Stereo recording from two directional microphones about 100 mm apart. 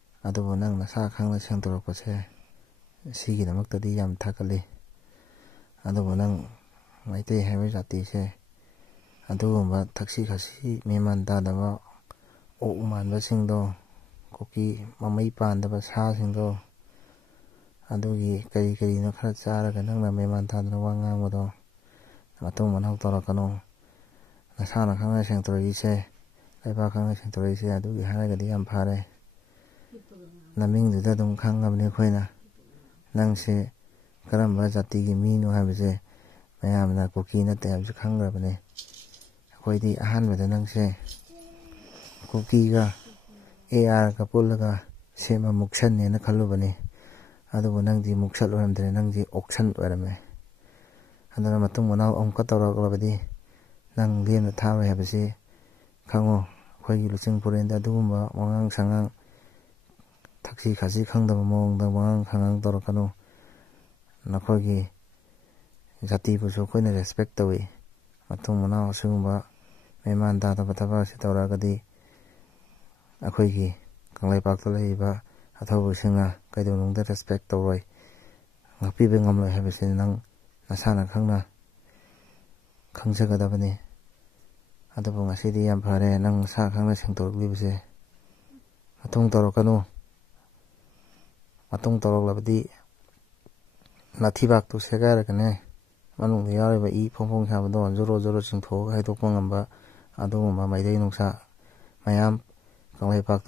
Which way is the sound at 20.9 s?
30° left (ahead or behind).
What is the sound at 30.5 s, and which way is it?
Speech, 30° left (ahead or behind).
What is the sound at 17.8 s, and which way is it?
Speech, 35° left (ahead or behind).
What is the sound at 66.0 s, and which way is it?
Speech, 30° left (ahead or behind).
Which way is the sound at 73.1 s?
30° left (ahead or behind).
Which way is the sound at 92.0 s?
30° left (ahead or behind).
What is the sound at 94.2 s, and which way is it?
A man's voice, 30° left (ahead or behind).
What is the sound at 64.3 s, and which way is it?
Speech, 25° left (ahead or behind).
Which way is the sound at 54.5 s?
30° left (ahead or behind).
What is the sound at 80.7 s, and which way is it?
Speech, 30° left (ahead or behind).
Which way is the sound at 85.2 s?
30° left (ahead or behind).